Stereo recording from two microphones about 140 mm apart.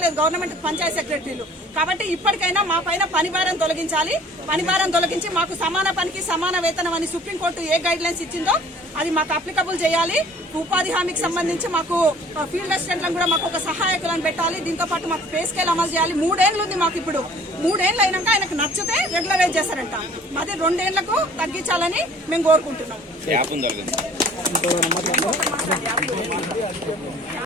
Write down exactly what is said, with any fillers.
Government panchayat సెక్రటరీలు కాబట్టి ఇప్పటికైనా మా పైన పని భారం తొలగించాలి. పని భారం తొలగించి మాకు సమాన పనికి సమాన వేతనం అని సుప్రీంకోర్టు ఏ గైడ్ లైన్స్ ఇచ్చిందో అది మాకు అప్లికబుల్ చేయాలి. ఉపాధి హామీకి సంబంధించి మాకు ఫీల్డ్ అసిస్టెంట్లను కూడా మాకు ఒక సహాయకులను పెట్టాలి. దీంతో పాటు మాకు పే స్కేల్ అమలు చేయాలి. మూడేళ్లు ఉంది మాకు. ఇప్పుడు మూడేళ్లు అయినాక ఆయనకు నచ్చితే రెగ్యులరైజ్ చేస్తారంట. అది రెండేళ్లకు తగ్గించాలని మేము కోరుకుంటున్నాం.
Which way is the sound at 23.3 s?
85° right.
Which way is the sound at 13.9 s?
10° right (ahead or behind).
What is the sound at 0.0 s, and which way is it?
A woman's voice, 10° right (ahead or behind).